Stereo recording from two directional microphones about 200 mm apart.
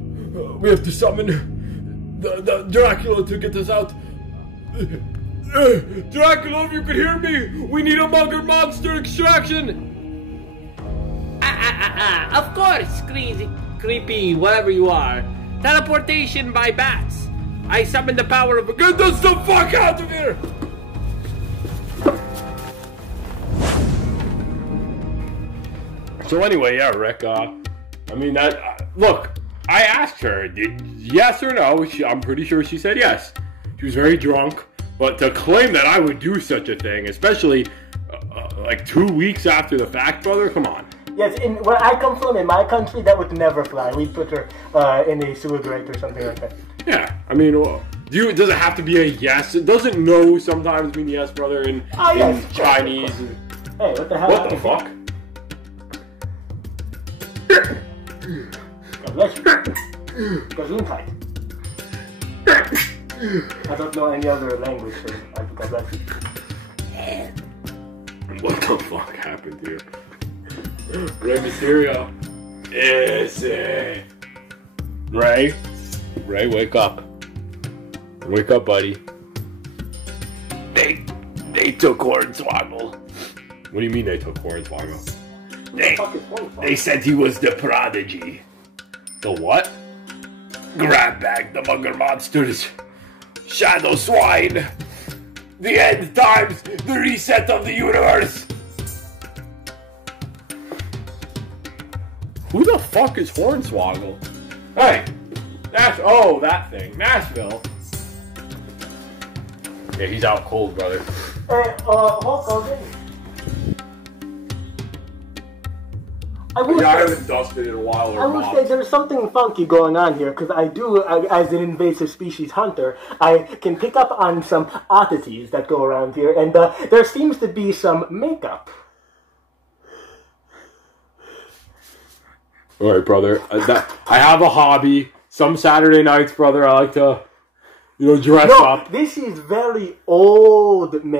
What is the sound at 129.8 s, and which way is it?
Wheeze, 35° left (ahead or behind).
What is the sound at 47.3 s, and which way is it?
Speech, 45° right (ahead or behind).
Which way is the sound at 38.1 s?
50° right (ahead or behind).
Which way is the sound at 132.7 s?
30° left (ahead or behind).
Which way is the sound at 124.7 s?
25° right (ahead or behind).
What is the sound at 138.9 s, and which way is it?
Speech, 20° right (ahead or behind).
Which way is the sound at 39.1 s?
50° right (ahead or behind).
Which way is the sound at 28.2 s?
45° right (ahead or behind).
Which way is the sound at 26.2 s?
45° right (ahead or behind).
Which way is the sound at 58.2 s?
Centre (ahead or behind).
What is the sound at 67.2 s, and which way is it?
Music, centre (ahead or behind).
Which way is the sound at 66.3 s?
Centre (ahead or behind).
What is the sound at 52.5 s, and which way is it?
Speech, 45° right (ahead or behind).